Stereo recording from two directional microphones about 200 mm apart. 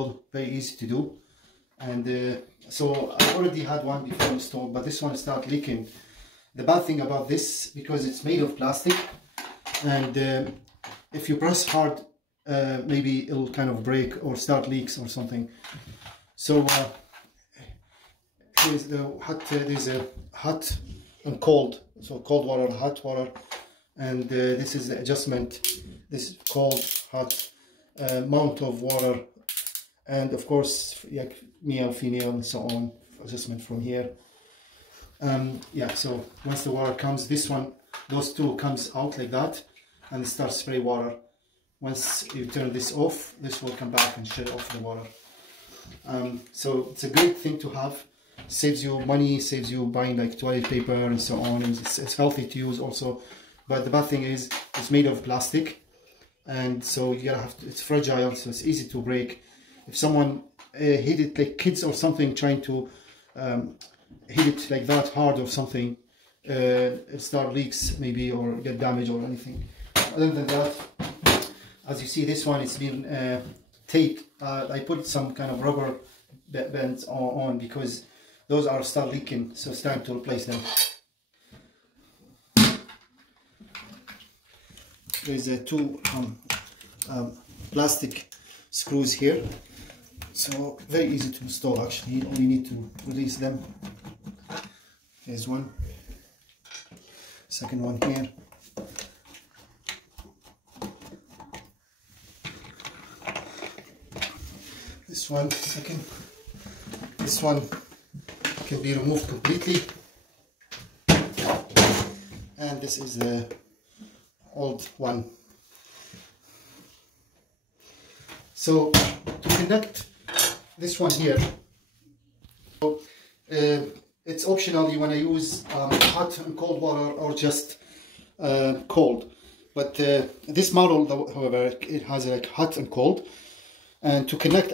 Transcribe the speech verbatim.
very easy to do. And uh, so I already had one before installed, but this one started leaking. The bad thing about this, because it's made of plastic, and uh, if you press hard, uh, maybe it'll kind of break or start leaks or something. So uh, here's the hot. Uh, there's a hot and cold. So cold water, hot water, and uh, this is the adjustment. This is cold, hot, uh, amount of water, and of course, like male, female, and so on. Adjustment from here. Um, yeah, so once the water comes, this one, those two comes out like that, and it starts spray water. Once you turn this off, this will come back and shut off the water. Um, so it's a great thing to have. Saves you money, saves you buying like toilet paper and so on. And it's, it's healthy to use also. But the bad thing is it's made of plastic, and so you gotta have to, it's fragile, so it's easy to break. If someone uh, hit it, like kids or something, trying to um, hit it like that hard or something, uh, it start leaks maybe or get damaged or anything. Other than that, as you see, this one it's been uh, taped. Uh, I put some kind of rubber bands on, on because those are start leaking, so it's time to replace them. There's uh, two um, um, plastic screws here, so very easy to install actually. You only need to release them. Here's one, second one here. This one, second. This one can be removed completely. And this is the old one. So to connect this one here, so, uh, it's optional. You want to use um, hot and cold water or just uh, cold. But uh, this model, however, it has like hot and cold. And to connect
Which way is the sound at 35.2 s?
55° left (ahead or behind).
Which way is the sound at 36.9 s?
60° left (ahead or behind).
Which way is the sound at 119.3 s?
60° left (ahead or behind).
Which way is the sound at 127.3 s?
55° left (ahead or behind).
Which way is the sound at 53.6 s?
60° left (ahead or behind).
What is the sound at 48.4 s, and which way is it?
Speech, 60° left (ahead or behind).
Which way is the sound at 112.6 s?
35° left (ahead or behind).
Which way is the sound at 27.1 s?
45° left (ahead or behind).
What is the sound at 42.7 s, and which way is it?
Speech, 60° left (ahead or behind).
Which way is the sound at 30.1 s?
40° left (ahead or behind).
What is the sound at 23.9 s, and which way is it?
Speech, 60° left (ahead or behind).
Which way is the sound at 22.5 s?
45° left (ahead or behind).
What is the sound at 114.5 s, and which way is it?
Speech, 40° left (ahead or behind).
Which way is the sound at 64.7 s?
60° left (ahead or behind).